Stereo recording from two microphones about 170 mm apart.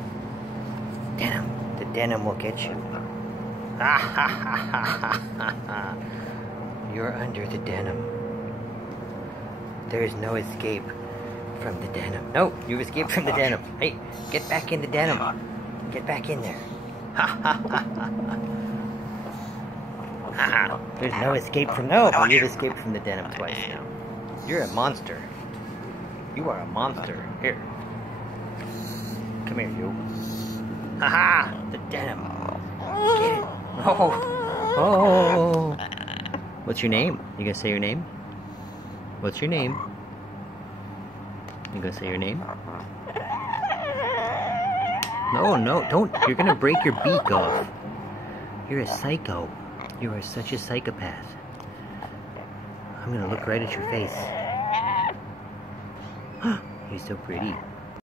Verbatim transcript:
Denim. The denim will get you. Ha ha ha ha ha ha. You're under the denim. There is no escape from the denim. No, you've escaped from the denim. Hey, get back in the denim. Get back in there. Ha ha ha ha ha. Ha! There's no escape from no. You've escaped from the denim twice now. You're a monster. You are a monster. Here. Come here, you. Ha ha! The denim. Get it. Oh. Oh. What's your name? You gonna say your name? What's your name? You gonna say your name? No, no, don't. You're gonna break your beak off. You're a psycho. You are such a psychopath. I'm gonna look right at your face. You're so pretty.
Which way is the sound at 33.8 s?
10° left (ahead or behind).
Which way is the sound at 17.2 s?
10° left (ahead or behind).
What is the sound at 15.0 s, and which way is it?
Speech, 25° left (ahead or behind).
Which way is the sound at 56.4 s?
15° left (ahead or behind).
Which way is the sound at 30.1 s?
20° left (ahead or behind).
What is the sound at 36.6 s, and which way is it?
Speech, 10° left (ahead or behind).